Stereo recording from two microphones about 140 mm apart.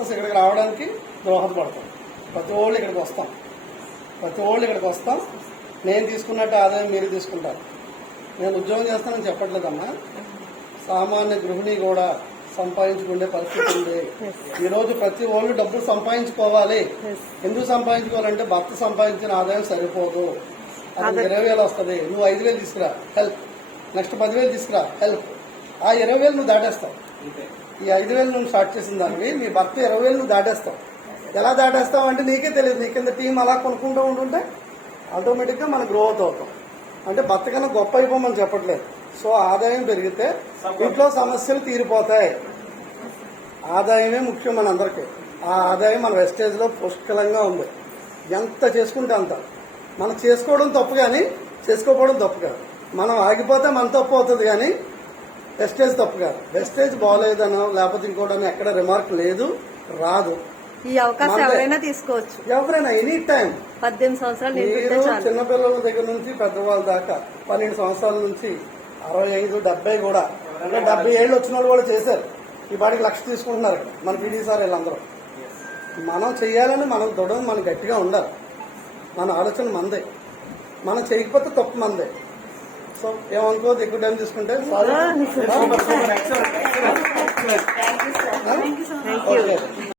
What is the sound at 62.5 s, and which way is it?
Speech, 20° left (ahead or behind).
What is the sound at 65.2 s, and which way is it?
A man's voice, 15° left (ahead or behind).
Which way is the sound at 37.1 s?
25° left (ahead or behind).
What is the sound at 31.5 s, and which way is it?
Speech, 20° left (ahead or behind).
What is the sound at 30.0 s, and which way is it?
Speech, 25° left (ahead or behind).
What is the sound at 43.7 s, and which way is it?
Speech, 15° left (ahead or behind).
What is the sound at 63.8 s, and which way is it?
A woman's voice, 20° right (ahead or behind).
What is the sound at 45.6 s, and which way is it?
A man's voice, 20° left (ahead or behind).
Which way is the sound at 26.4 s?
35° left (ahead or behind).